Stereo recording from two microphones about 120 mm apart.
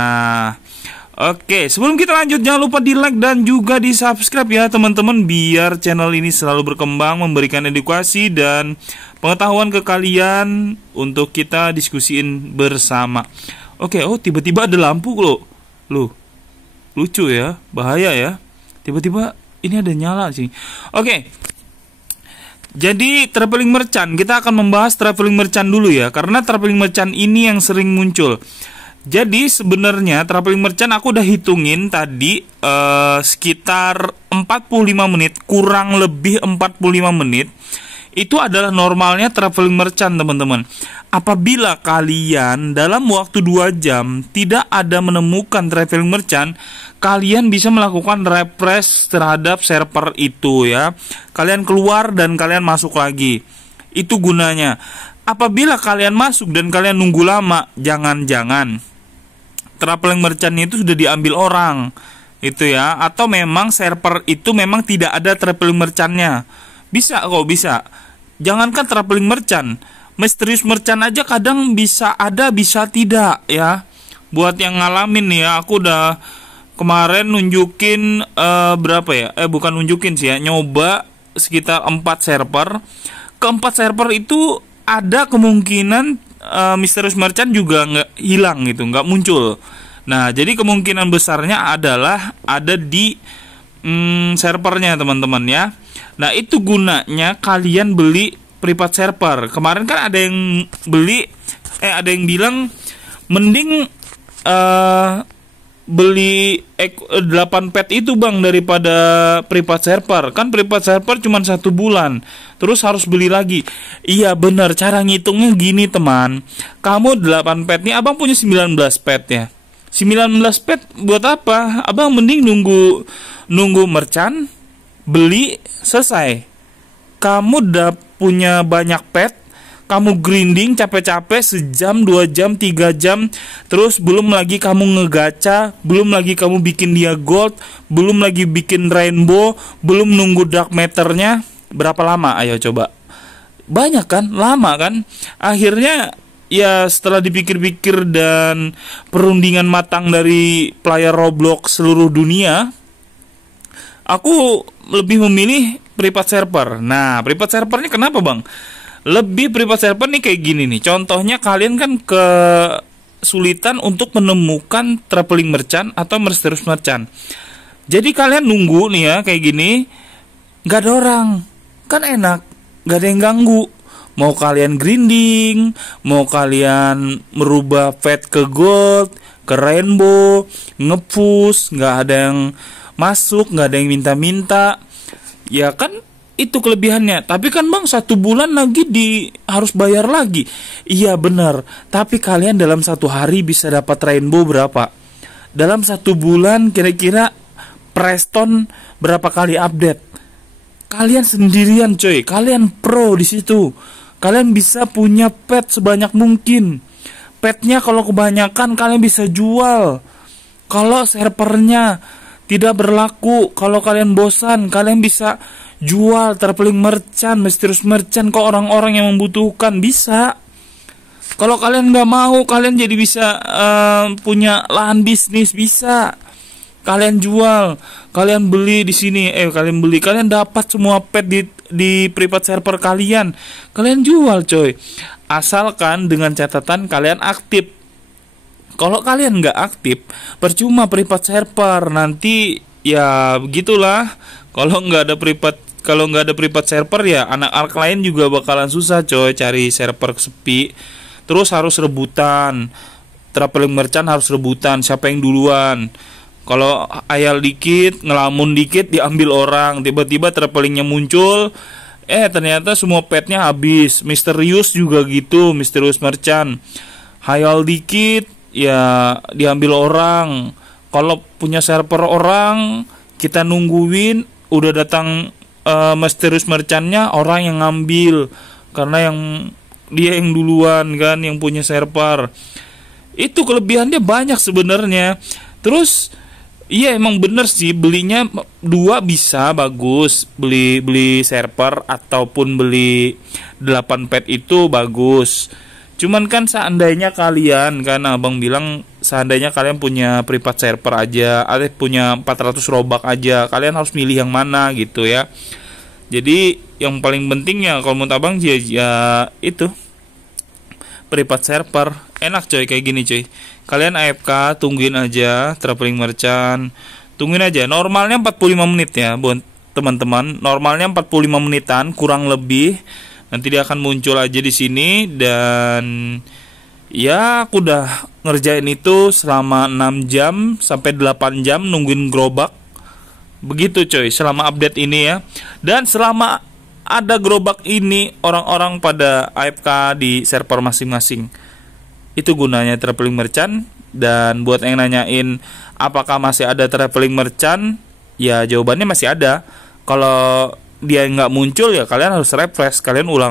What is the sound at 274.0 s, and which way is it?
Speech, centre (ahead or behind).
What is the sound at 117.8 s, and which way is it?
A man's voice, centre (ahead or behind).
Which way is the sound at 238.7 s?
5° left (ahead or behind).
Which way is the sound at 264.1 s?
Centre (ahead or behind).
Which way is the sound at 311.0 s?
5° right (ahead or behind).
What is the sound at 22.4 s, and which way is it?
A man's voice, centre (ahead or behind).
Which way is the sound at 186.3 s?
Centre (ahead or behind).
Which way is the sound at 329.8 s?
5° right (ahead or behind).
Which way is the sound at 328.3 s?
5° left (ahead or behind).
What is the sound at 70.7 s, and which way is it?
Speech, 5° right (ahead or behind).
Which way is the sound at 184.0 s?
25° right (ahead or behind).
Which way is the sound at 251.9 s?
20° right (ahead or behind).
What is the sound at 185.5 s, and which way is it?
Speech, 15° right (ahead or behind).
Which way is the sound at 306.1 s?
Centre (ahead or behind).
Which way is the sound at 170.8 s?
15° right (ahead or behind).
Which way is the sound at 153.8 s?
5° right (ahead or behind).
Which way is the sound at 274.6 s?
15° right (ahead or behind).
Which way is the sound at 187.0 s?
10° right (ahead or behind).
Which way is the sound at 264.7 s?
10° left (ahead or behind).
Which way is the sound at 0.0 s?
Centre (ahead or behind).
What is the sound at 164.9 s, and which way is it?
Speech, 5° right (ahead or behind).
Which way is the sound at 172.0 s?
5° right (ahead or behind).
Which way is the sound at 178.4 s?
15° right (ahead or behind).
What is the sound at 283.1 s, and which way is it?
A man's voice, centre (ahead or behind).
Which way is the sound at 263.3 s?
10° left (ahead or behind).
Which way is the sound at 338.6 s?
5° right (ahead or behind).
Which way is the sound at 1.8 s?
Centre (ahead or behind).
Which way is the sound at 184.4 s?
5° right (ahead or behind).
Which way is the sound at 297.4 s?
10° left (ahead or behind).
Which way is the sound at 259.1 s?
5° right (ahead or behind).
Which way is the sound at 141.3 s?
Centre (ahead or behind).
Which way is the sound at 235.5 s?
Centre (ahead or behind).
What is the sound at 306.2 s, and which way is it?
A man's voice, centre (ahead or behind).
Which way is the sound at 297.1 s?
30° left (ahead or behind).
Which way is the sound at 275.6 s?
Centre (ahead or behind).